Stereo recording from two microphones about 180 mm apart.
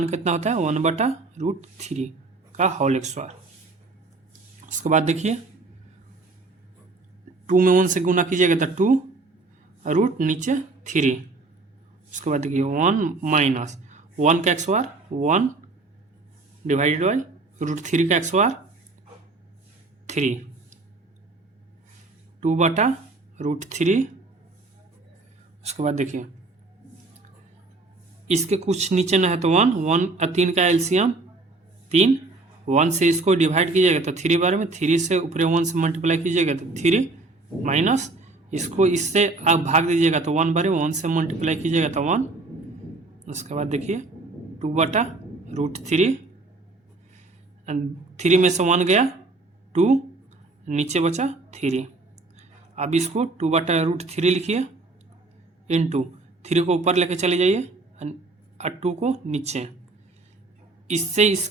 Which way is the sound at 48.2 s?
40° right (ahead or behind).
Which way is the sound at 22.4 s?
40° right (ahead or behind).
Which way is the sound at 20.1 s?
40° right (ahead or behind).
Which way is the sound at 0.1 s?
40° right (ahead or behind).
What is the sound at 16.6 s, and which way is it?
Speech, 40° right (ahead or behind).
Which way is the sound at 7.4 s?
50° right (ahead or behind).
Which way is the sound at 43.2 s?
40° right (ahead or behind).